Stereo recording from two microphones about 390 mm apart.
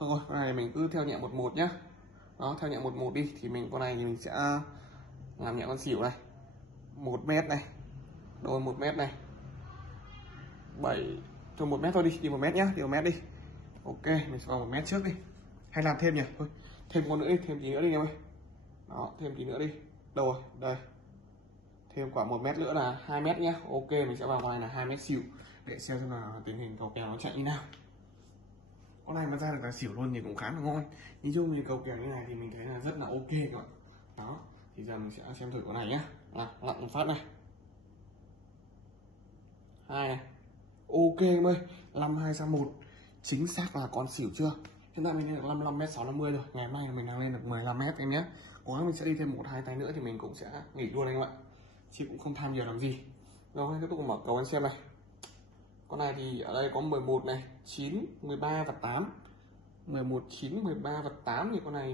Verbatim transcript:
Rồi con này mình cứ theo nhẹ một một nhá. Đó, theo nhẹ một một đi thì mình con này thì mình sẽ làm nhẹ con xỉu này. một mét này. Đôi một mét này. bảy cho một mét thôi đi, đi một mét nhá, đi một mét đi. Ok, mình sẽ vào một mét trước đi. Hay làm thêm nhỉ? Thôi, thêm con nữa đi, thêm tí nữa đi em ơi. Đó, thêm tí nữa đi. Đâu rồi? Đây. Thêm quả một mét nữa là hai mét nhá. Ok, mình sẽ vào con này là hai mét xỉu để xem xem là tình hình cầu kèo nó chạy như nào. Con này mà ra được là xỉu luôn thì cũng khá là ngon. Nhìn chung thì cầu kèo như này thì mình thấy là rất là ok các bạn. Đó, thì giờ mình sẽ xem thử con này nhá. À, lặn một phát này. Hai này. Ok em ơi, năm hai sang một. Chính xác là con xỉu chưa? Hiện tại mình lên được năm mươi lăm mét sáu trăm năm mươi rồi. Ngày mai là mình đang lên được mười lăm mét em nhé. Cố gắng mình sẽ đi thêm một hai tay nữa thì mình cũng sẽ nghỉ luôn anh ạ. Chứ cũng không tham nhiều làm gì. Rồi tiếp tục mở cầu anh xem này. Con này thì ở đây có mười một này, chín, mười ba và tám. mười một, chín, mười ba và tám thì con này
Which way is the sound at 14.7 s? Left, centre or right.
Centre.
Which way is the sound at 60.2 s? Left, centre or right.
Right.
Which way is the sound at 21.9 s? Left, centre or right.
Centre.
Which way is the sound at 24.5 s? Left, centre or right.
Centre.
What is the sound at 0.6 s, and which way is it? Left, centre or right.
Speech, right.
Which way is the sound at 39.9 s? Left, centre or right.
Centre.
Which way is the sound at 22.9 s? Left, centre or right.
Centre.